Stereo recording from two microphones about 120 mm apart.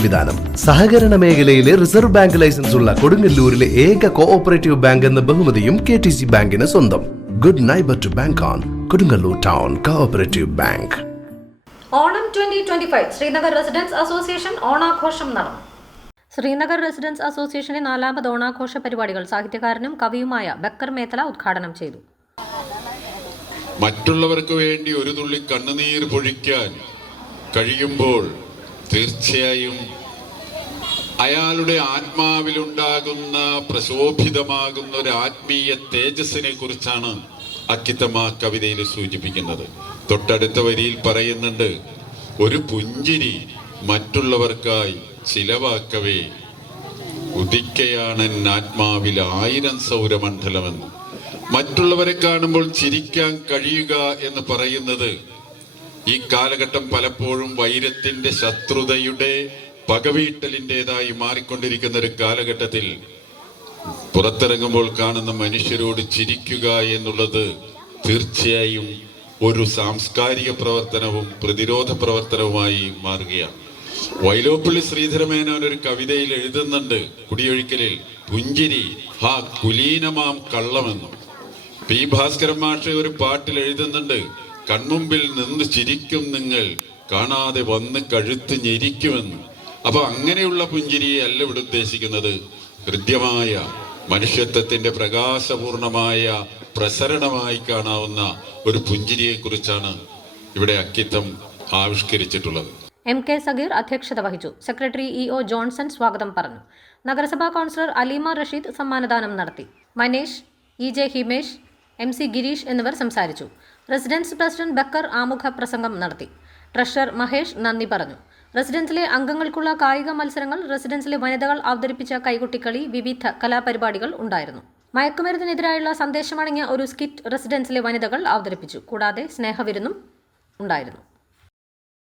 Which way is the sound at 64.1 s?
20° right (ahead or behind).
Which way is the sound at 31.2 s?
20° right (ahead or behind).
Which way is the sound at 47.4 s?
20° right (ahead or behind).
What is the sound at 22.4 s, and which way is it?
Hiss, 45° left (ahead or behind).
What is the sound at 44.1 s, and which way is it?
A man's voice, 20° right (ahead or behind).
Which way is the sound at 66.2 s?
20° right (ahead or behind).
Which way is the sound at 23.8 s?
20° right (ahead or behind).